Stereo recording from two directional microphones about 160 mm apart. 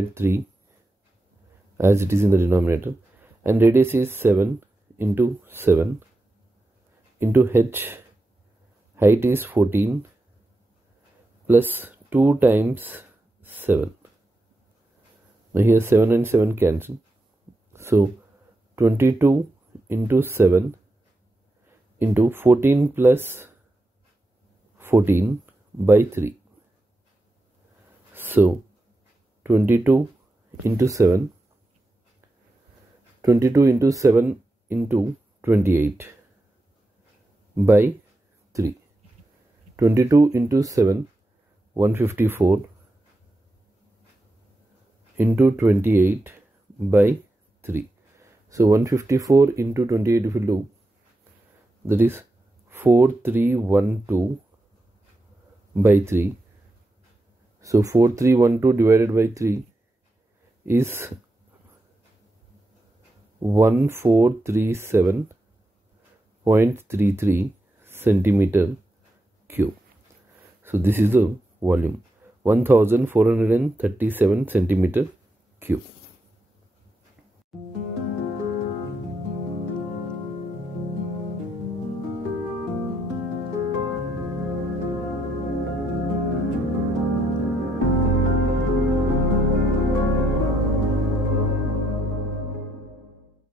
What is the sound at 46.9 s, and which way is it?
Speech, 15° right (ahead or behind).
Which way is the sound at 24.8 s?
15° right (ahead or behind).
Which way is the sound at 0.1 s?
15° right (ahead or behind).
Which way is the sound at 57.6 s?
20° right (ahead or behind).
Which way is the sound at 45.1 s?
15° right (ahead or behind).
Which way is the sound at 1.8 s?
15° right (ahead or behind).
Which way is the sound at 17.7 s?
15° right (ahead or behind).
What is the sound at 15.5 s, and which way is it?
Speech, 15° right (ahead or behind).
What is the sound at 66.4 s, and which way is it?
Speech, 15° right (ahead or behind).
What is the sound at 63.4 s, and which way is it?
Speech, 15° right (ahead or behind).